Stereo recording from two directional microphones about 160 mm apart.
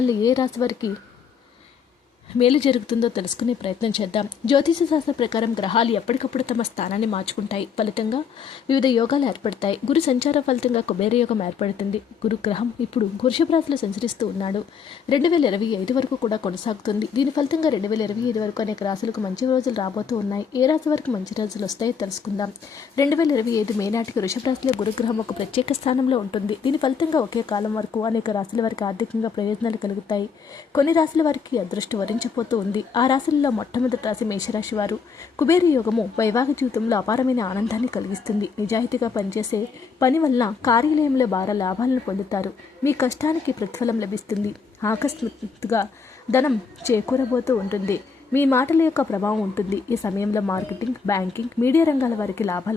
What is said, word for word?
ఏ రాశి వారికి మేలు జరుగుతుందో తెలుసుకునే ప్రయత్నం చేద్దాం. జ్యోతిష శాస్త్ర ప్రకారం గ్రహాలు ఎప్పటికప్పుడు తమ స్థానాన్ని మార్చుకుంటాయి. ఫలితంగా వివిధ యోగాలు ఏర్పడతాయి. గురు సంచార ఫలితంగా కుబేర యోగం ఏర్పడుతుంది. గురు గ్రహం ఇప్పుడు వృషభ రాశిలో సంచరిస్తూ ఉన్నాడు. రెండు వేల ఇరవై ఐదు వరకు కూడా కొనసాగుతుంది. దీని ఫలితంగా రెండు వేల ఇరవై ఐదు వరకు అనేక రాశులకు మంచి రోజులు రాబోతూ ఉన్నాయి. ఏ రాశి వరకు మంచి రోజులు వస్తాయో తెలుసుకుందాం. రెండు వేల ఇరవై ఐదు మే నాటికి వృషభ రాశిలో గురుగ్రహం ఒక ప్రత్యేక స్థానంలో ఉంటుంది. దీని ఫలితంగా ఒకే కాలం వరకు అనేక రాశుల వారికి ఆర్థికంగా ప్రయోజనాలు కలుగుతాయి. కొన్ని రాశుల వారికి అదృష్టం వరించబోతూ ఉంది. ఆ రాశులలో మొట్టమొదటి రాశి మేషరాశి వారు. కుబేర యోగము వైవాహిక జీవితంలో అపారమైన ఆనందాన్ని కలిగిస్తుంది. నిజాయితీగా పనిచేసే పని వల్ల కార్యాలయంలో భార లాభాలను పొందుతారు. మీ కష్టానికి ప్రతిఫలం లభిస్తుంది. ఆకస్మికంగా ధనం చేకూరబోతూ ఉంటుంది. మీ మాటల యొక్క ప్రభావం ఉంటుంది. ఈ సమయంలో మార్కెటింగ్, బ్యాంకింగ్, మీడియా రంగాల వారికి లాభాలు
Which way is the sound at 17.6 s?
25° left (ahead or behind).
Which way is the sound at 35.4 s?
20° left (ahead or behind).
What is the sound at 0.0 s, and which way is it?
Speech, 20° left (ahead or behind).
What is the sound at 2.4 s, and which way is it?
Speech, 35° left (ahead or behind).